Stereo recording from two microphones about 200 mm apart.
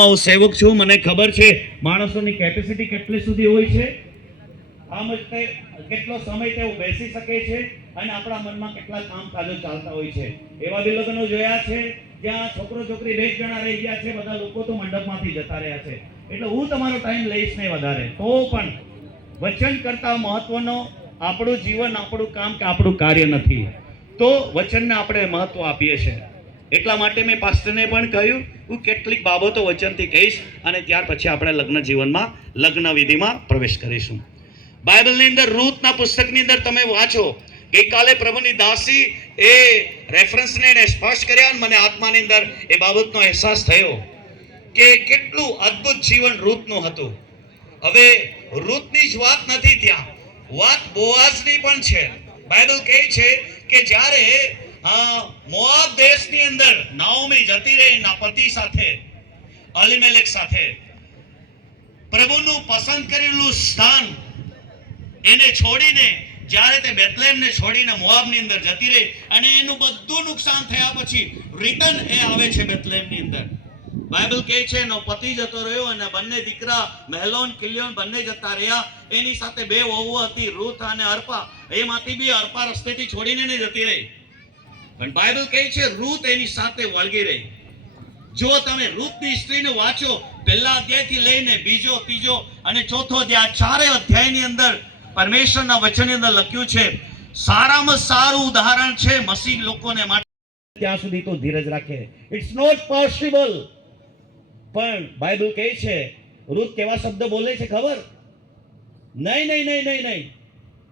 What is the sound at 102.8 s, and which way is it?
A man's voice, 30° right (ahead or behind).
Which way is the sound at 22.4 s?
20° left (ahead or behind).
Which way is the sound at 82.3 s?
25° right (ahead or behind).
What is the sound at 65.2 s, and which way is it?
A man's voice, 50° left (ahead or behind).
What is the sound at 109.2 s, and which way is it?
A man's voice, 35° right (ahead or behind).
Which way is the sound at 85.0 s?
45° right (ahead or behind).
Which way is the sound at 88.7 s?
55° right (ahead or behind).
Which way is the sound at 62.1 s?
55° left (ahead or behind).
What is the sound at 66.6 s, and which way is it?
A man's voice, 55° left (ahead or behind).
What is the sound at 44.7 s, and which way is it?
A man's voice, 55° left (ahead or behind).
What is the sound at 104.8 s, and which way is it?
A man's voice, 30° right (ahead or behind).